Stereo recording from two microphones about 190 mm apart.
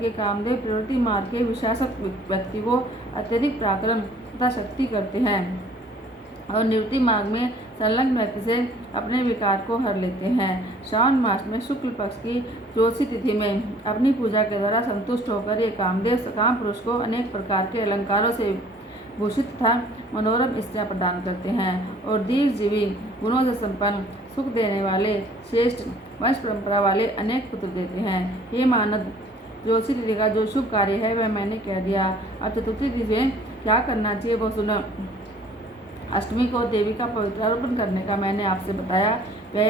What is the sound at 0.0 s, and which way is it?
A woman's voice, 25° left (ahead or behind).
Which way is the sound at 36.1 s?
25° left (ahead or behind).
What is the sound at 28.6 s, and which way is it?
A woman's voice, 25° left (ahead or behind).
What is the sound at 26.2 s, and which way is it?
A woman's voice, 30° left (ahead or behind).